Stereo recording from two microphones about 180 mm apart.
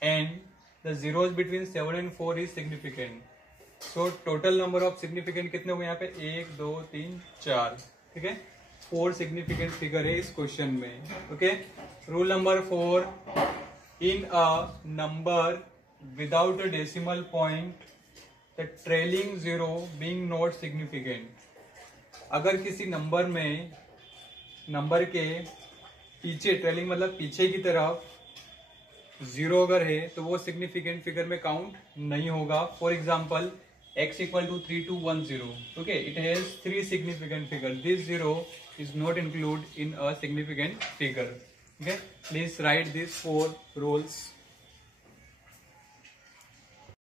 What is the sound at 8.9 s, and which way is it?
Speech, 10° left (ahead or behind).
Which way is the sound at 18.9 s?
15° left (ahead or behind).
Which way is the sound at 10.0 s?
20° left (ahead or behind).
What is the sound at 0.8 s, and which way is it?
Speech, 5° left (ahead or behind).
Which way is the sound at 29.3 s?
10° left (ahead or behind).